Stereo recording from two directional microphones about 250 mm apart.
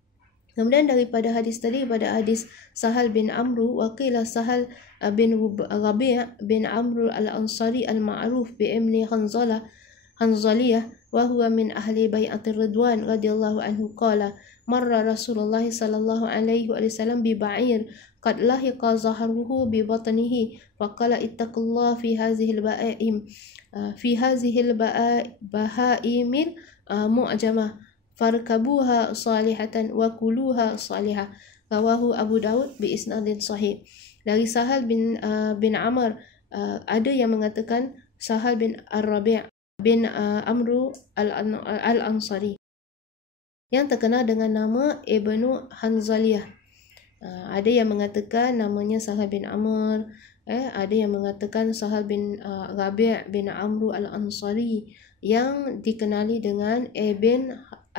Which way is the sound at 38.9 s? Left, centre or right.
Left.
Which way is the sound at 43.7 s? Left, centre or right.
Left.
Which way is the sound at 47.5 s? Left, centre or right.
Left.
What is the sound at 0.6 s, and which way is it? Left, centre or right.
A woman's voice, left.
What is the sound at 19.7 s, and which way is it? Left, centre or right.
Speech, left.